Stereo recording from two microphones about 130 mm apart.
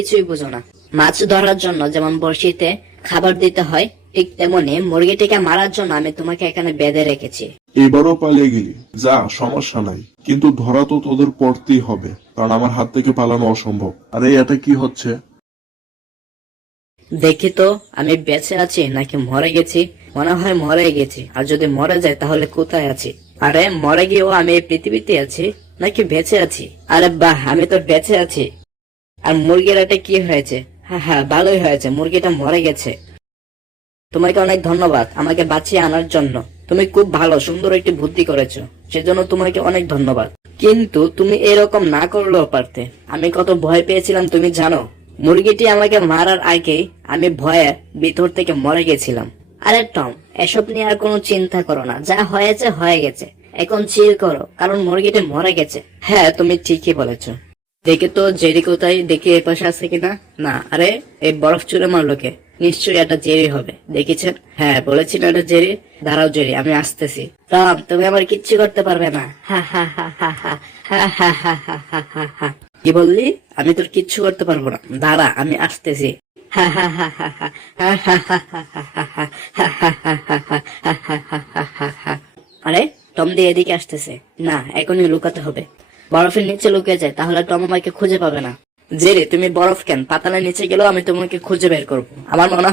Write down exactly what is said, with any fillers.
কিছুই বুঝো না। মাছ ধরার জন্য যেমন বড়শিতে খাবার দিতে হয়, ঠিক তেমনি মুরগিটিকে মারার জন্য আমি তোমাকে এখানে বেঁধে রেখেছি। এবারও পালিয়ে গেলি, যা সমস্যা নাই, কিন্তু ধরা তো তোদের পড়তেই হবে, কারণ আমার হাত থেকে পালানো অসম্ভব। আরে এটা কি হচ্ছে? দেখি তো আমি বেঁচে আছি নাকি মরে গেছি। মনে হয় মরে গেছি, আর যদি মরে যায় তাহলে কোথায় আছি? আরে মরে গিয়েও আমি এই পৃথিবীতে আছি নাকি বেঁচে আছি? আরে বাহ, আমি তো বেঁচে আছি। আর মুরগির এটা কি হয়েছে? হ্যাঁ হ্যাঁ ভালোই হয়েছে, মুরগিটা মরে গেছে। তোমাকে অনেক ধন্যবাদ আমাকে বাঁচিয়ে আনার জন্য। তুমি খুব ভালো সুন্দর একটি বুদ্ধি করেছো, সেজন্য তোমাকে অনেক ধন্যবাদ। কিন্তু তুমি এরকম না করলেও পারতে। আমি কত ভয় পেয়েছিলাম তুমি জানো? মুরগিটি আমাকে মারার আগে আমি ভয়ে ভিতর থেকে মরে গেছিলাম। আরে টম, এসব নিয়ে আর কোনো চিন্তা করো না, যা হয়েছে হয়ে গেছে, এখন চিল করো, কারণ মুরগিটি মরে গেছে। হ্যাঁ তুমি ঠিকই বলেছো। দেখে তো জেরি কোথায়, দেখি এই পাশে আছে কিনা। না, আরে এই বরফ চুরে মারলো কে? নিশ্চয়ই একটা জেরি হবে, দেখেছেন? হ্যাঁ বলেছিল এটা জেরি। দাঁড়াও জেরি, আমি আসতেছি। টম তুমি আমার কিচ্ছু করতে পারবে না। হা হা হা হা হা হা হা হা হা হা হা। কি বললি? আমি তোর কিচ্ছু করতে পারবো না, দাঁড়া আমি আসতেছি। হা হা হা হা হা হা হা হা হা হা হা হা। আরে টম দিয়ে এদিকে আসতেছে। না, এখনই লুকাতে হবে। বরফের নিচে লুকিয়ে যায়, তাহলে টম আমাকে খুঁজে পাবে না। জেরি তুমি বরফ কেন? পাতালের নিচে গেলেও আমি তোমাকে খুঁজে বের করবো। আমার মনে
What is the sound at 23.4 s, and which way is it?
A man's voice, 20° right (ahead or behind).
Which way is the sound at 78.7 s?
25° right (ahead or behind).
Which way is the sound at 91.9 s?
25° right (ahead or behind).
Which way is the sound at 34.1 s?
30° right (ahead or behind).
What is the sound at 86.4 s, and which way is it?
Speech, 5° right (ahead or behind).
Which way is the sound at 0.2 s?
30° right (ahead or behind).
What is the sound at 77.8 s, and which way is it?
Speech, 35° right (ahead or behind).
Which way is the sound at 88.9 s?
25° right (ahead or behind).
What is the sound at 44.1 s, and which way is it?
A woman's voice, 30° right (ahead or behind).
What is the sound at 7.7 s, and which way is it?
A man's voice, 50° right (ahead or behind).